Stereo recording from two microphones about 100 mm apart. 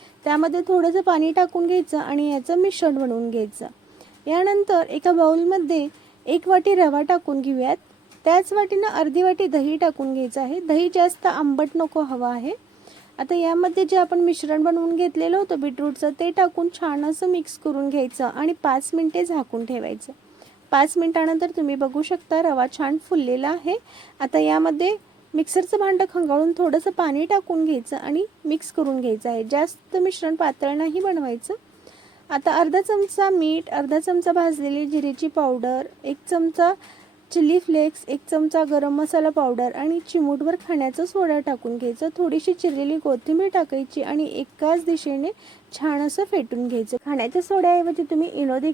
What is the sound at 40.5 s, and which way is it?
A woman's voice, 50° right (ahead or behind).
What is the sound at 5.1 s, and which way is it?
A woman's voice, 45° right (ahead or behind).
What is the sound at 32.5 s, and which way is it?
A woman's voice, 50° right (ahead or behind).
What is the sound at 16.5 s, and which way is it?
A woman's voice, 45° right (ahead or behind).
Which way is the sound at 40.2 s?
30° right (ahead or behind).